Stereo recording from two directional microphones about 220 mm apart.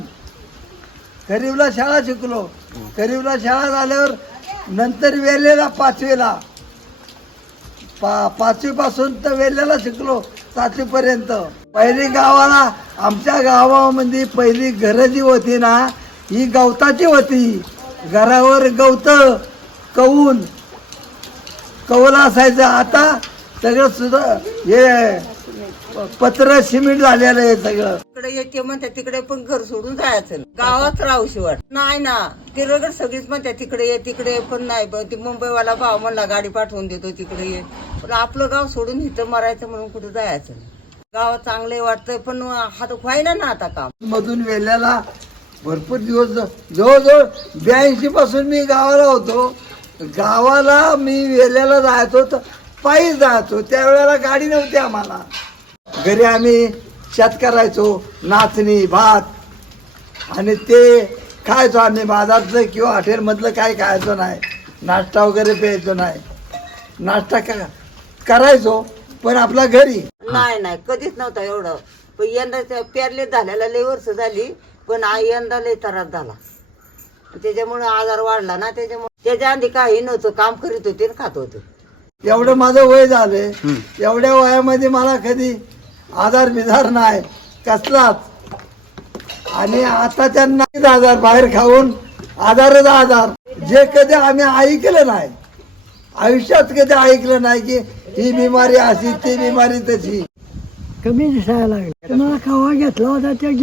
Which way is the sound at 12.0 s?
10° right (ahead or behind).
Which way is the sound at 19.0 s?
10° right (ahead or behind).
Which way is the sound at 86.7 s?
Centre (ahead or behind).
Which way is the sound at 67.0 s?
Centre (ahead or behind).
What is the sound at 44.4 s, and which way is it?
A man's voice, centre (ahead or behind).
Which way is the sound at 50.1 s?
Centre (ahead or behind).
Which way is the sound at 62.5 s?
Centre (ahead or behind).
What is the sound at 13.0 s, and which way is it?
Speech, centre (ahead or behind).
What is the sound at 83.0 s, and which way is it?
A man's voice, centre (ahead or behind).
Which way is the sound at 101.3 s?
10° right (ahead or behind).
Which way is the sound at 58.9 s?
10° right (ahead or behind).